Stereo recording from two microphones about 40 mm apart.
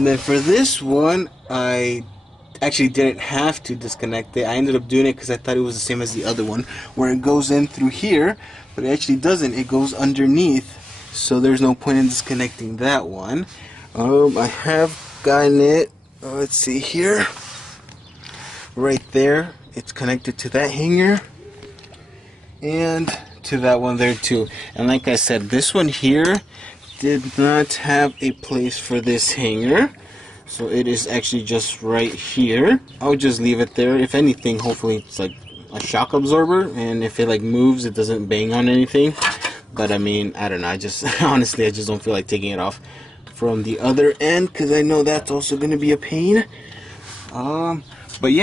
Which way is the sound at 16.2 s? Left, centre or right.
Left.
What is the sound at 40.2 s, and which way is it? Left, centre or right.
Speech, left.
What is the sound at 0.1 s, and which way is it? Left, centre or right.
Speech, centre.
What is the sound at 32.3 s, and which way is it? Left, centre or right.
Speech, centre.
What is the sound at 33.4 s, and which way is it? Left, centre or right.
Speech, centre.